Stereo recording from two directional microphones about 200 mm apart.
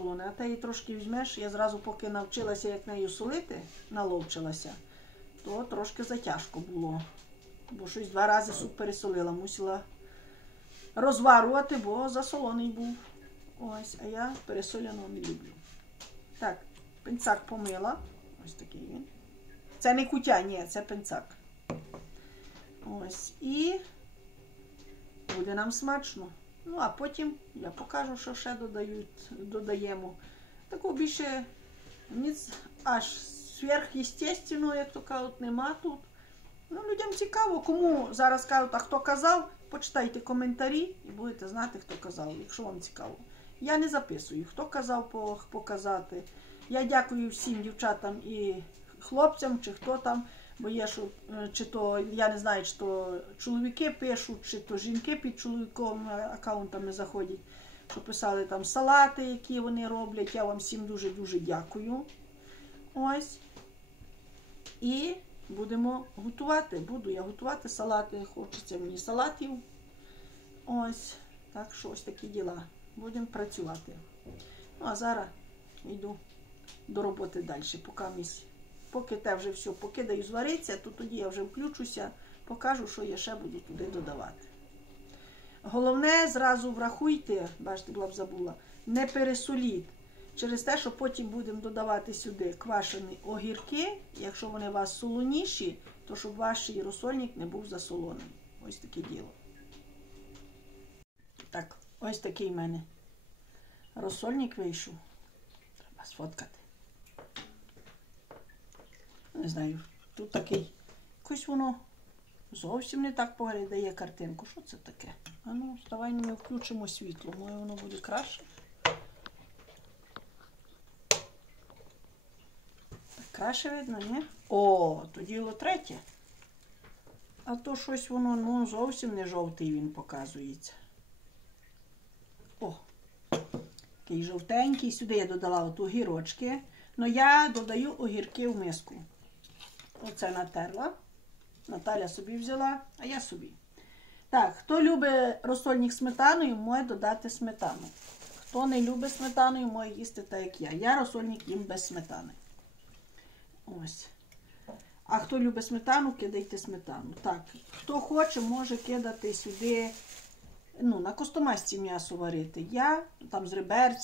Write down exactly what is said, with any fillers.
А та її трошки візьмеш, я зразу поки навчилася, як нею солити, наловчилася, то трошки затяжко було. Бо щось два рази суп пересолила, мусила розварювати, бо засолений був. Ось, а я пересоляного не люблю. Так, пенцак помила. Ось такий він. Це не кутя, ні, це пенцак. Ось, і буде нам смачно. Ну, а потім я покажу, що ще додають, додаємо. Такого більше ніц аж сверхъестественного, як то кажуть, нема тут. Ну, людям цікаво, кому зараз кажуть, а хто казав, почитайте коментарі і будете знати, хто казав, якщо вам цікаво. Я не записую, хто казав показати. Я дякую всім дівчатам і хлопцям, чи хто там, бо є, що, чи то, я не знаю, чи то чоловіки пишуть, чи то жінки під чоловіковими аккаунтами заходять, що писали там салати, які вони роблять. Я вам всім дуже-дуже дякую. Ось. І будемо готувати. Буду я готувати салати. Хочеться мені салатів. Ось. Так що ось такі діла. Будемо працювати. Ну, а зараз йду до роботи далі. Поки, місь, поки те вже все покидаю звариться, то тоді я вже включуся, покажу, що я ще буду туди додавати. Головне, зразу врахуйте, бачите, була б забула, не пересоліть. Через те, що потім будемо додавати сюди квашені огірки, якщо вони у вас солоніші, то щоб ваш розсольник не був засолений. Ось таке діло. Так, ось такий в мене розсольник вийшов. Треба сфоткати. Не знаю, тут такий, якось воно зовсім не так передає картинку. Що це таке? А ну, давай ми включимо світло, може воно буде краще. Так краще видно, ні? О, то діло третє. А то щось воно, ну, зовсім не жовтий він показується. О, такий жовтенький. Сюди я додала от огірочки. Ну, я додаю огірки в миску. Оце натерла. Наталя собі взяла, а я собі. Так, хто любить розсольник сметаною, може додати сметану. Хто не любить сметаною, може їсти так, як я. Я розсольник їм без сметани. Ось. А хто любить сметану, кидайте сметану. Так, хто хоче, може кидати сюди, ну, на костомасці м'ясо варити. Я там з реберця.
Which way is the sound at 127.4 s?
10° left (ahead or behind).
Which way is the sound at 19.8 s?
10° left (ahead or behind).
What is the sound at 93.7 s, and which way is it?
Speech, 10° left (ahead or behind).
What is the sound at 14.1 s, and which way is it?
Speech, 15° left (ahead or behind).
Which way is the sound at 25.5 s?
10° left (ahead or behind).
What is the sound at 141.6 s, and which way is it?
Speech, 15° left (ahead or behind).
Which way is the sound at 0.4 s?
10° left (ahead or behind).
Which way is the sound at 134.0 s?
15° left (ahead or behind).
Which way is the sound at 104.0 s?
15° left (ahead or behind).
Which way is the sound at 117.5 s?
20° left (ahead or behind).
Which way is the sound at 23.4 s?
15° left (ahead or behind).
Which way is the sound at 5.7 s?
10° left (ahead or behind).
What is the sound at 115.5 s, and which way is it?
Speech, 25° left (ahead or behind).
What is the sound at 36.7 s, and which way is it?
A woman's voice, 15° left (ahead or behind).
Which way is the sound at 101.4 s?
10° left (ahead or behind).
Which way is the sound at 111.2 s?
10° left (ahead or behind).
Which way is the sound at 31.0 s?
10° left (ahead or behind).